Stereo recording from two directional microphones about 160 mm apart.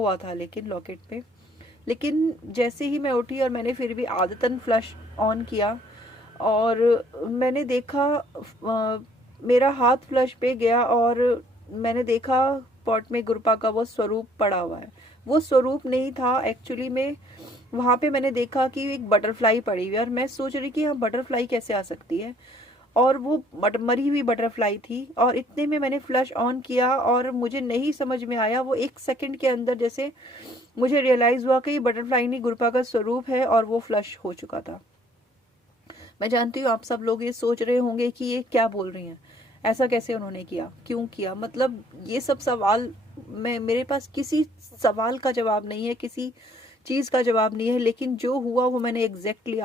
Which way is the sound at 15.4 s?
25° left (ahead or behind).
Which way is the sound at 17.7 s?
30° left (ahead or behind).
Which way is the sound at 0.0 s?
35° left (ahead or behind).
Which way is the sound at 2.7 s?
35° left (ahead or behind).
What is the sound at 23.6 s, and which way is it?
Speech, 35° left (ahead or behind).